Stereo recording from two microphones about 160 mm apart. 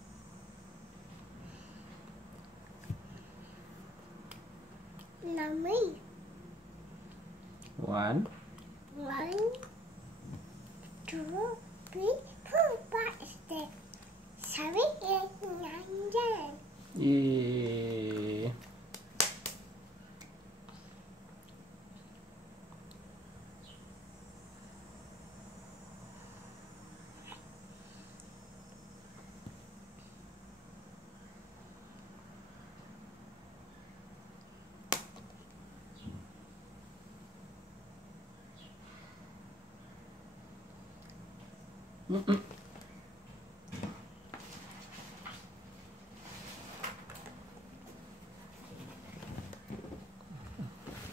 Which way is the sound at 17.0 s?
25° right (ahead or behind).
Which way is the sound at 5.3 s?
10° right (ahead or behind).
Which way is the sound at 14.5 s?
10° right (ahead or behind).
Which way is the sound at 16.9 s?
30° right (ahead or behind).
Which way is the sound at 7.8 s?
25° right (ahead or behind).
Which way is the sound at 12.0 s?
10° right (ahead or behind).